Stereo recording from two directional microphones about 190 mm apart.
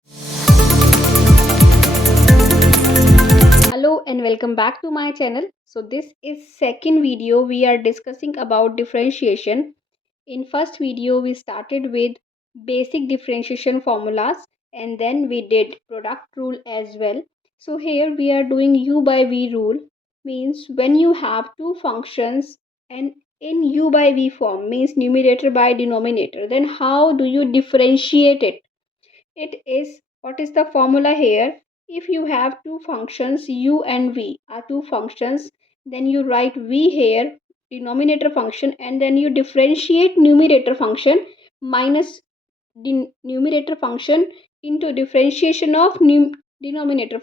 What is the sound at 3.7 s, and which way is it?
A woman's voice, 20° left (ahead or behind).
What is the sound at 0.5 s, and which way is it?
Music, centre (ahead or behind).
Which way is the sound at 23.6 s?
40° left (ahead or behind).